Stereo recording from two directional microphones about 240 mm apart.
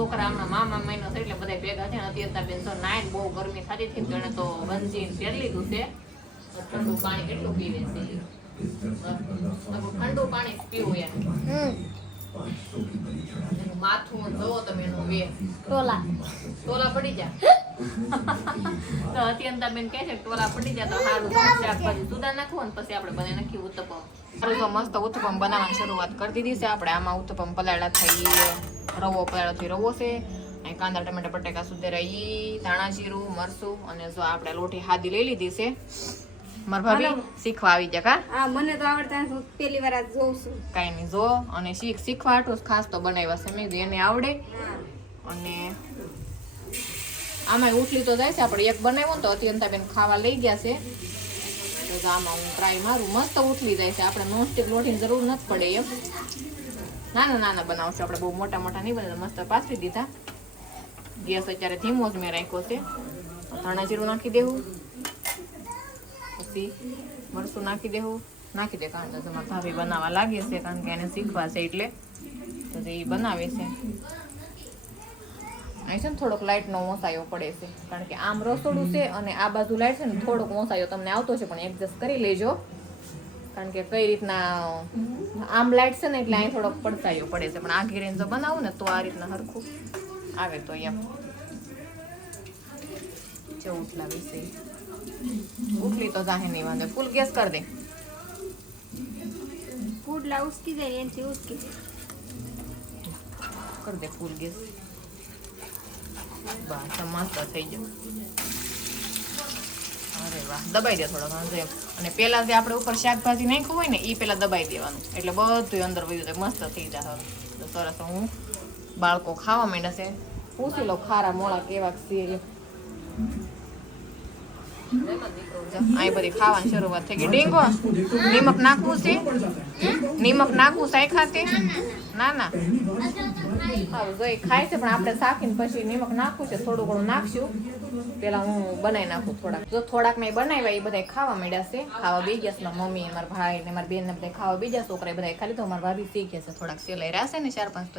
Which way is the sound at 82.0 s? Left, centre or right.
Centre.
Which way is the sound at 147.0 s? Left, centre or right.
Centre.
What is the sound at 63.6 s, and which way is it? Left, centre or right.
A woman's voice, centre.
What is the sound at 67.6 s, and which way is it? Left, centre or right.
A woman's voice, centre.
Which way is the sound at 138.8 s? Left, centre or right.
Centre.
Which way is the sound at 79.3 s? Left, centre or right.
Centre.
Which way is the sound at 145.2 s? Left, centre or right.
Centre.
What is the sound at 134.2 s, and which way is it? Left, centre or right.
A woman's voice, centre.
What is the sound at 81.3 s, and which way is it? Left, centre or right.
Speech, centre.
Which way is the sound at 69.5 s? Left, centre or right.
Centre.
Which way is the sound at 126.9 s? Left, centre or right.
Centre.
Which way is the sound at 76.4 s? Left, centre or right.
Centre.